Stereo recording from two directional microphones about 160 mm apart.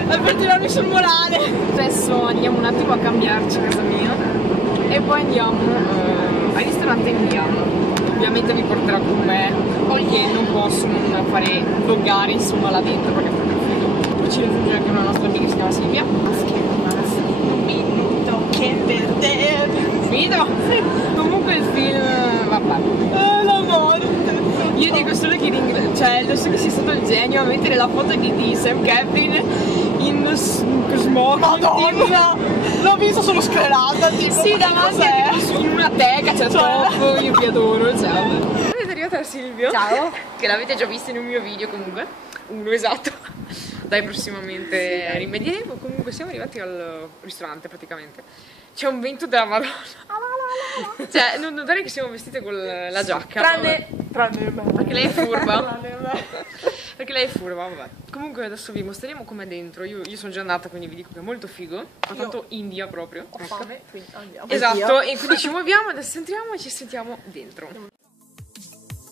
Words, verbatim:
per tirarmi sul morale. Adesso andiamo un attimo a cambiarci a casa mia e poi andiamo uh, al ristorante indiano. Ovviamente vi porterò con me, oggi non posso non fare vloggare insomma là dentro perché è proprio figo. Ci raggiunge anche una nostra amica che si chiama Silvia. Un minuto che perdere. Finito? Sì. Comunque il film, vabbè. Eh, la morte. Io dico solo che cioè, adesso che sia stato il genio a mettere la foto di, di Sam Claflin in smoking. Madonna! L'ho visto solo sclerata, tipo. Sì, davanti in una teca, cioè, cioè troppo, io vi adoro, ciao. È arrivata Silvia. Ciao. Che l'avete già vista in un mio video comunque. Uno, esatto. Dai, prossimamente rimedieremo. Comunque siamo arrivati al ristorante praticamente. C'è un vento della Madonna. Cioè, non notare che siamo vestite con la giacca. Tranne, tranne me. Perché lei è furba. Perché lei è furba, vabbè. Comunque adesso vi mostreremo com'è dentro. Io, io sono già andata, quindi vi dico che è molto figo. Ma tanto India proprio. Ho fame, quindi andiamo. Esatto, e quindi ci muoviamo, adesso entriamo e ci sentiamo dentro.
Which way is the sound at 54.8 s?
Centre (ahead or behind).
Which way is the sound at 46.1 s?
Centre (ahead or behind).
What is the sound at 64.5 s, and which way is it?
Speech, centre (ahead or behind).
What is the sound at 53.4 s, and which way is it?
Speech, 15° right (ahead or behind).